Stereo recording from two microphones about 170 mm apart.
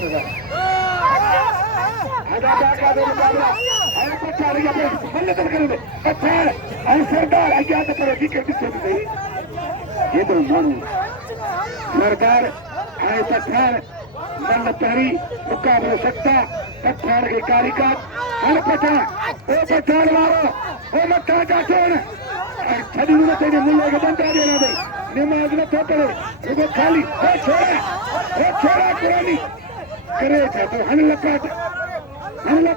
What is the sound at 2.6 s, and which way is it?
Speech, 65° right (ahead or behind).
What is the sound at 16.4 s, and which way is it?
Chatter, 65° right (ahead or behind).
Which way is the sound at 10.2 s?
60° right (ahead or behind).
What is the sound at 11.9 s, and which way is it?
Speech, 65° right (ahead or behind).